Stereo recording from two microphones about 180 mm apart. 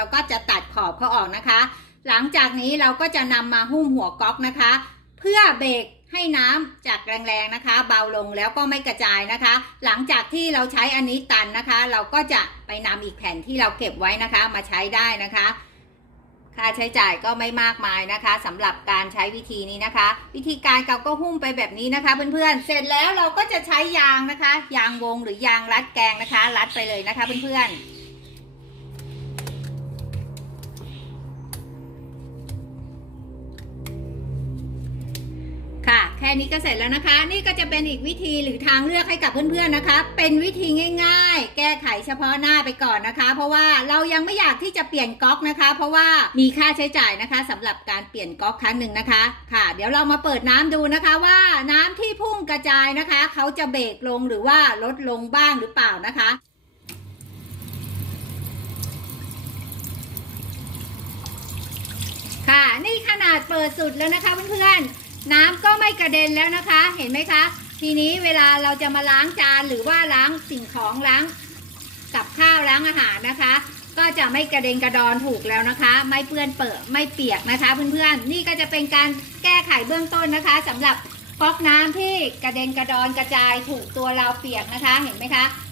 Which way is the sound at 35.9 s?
65° left (ahead or behind).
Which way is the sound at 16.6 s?
55° left (ahead or behind).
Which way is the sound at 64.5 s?
50° left (ahead or behind).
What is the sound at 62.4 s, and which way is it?
Speech, 55° left (ahead or behind).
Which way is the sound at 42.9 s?
60° left (ahead or behind).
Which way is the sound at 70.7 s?
50° left (ahead or behind).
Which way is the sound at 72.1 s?
50° left (ahead or behind).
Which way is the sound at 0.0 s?
60° left (ahead or behind).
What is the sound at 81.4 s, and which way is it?
A woman's voice, 40° left (ahead or behind).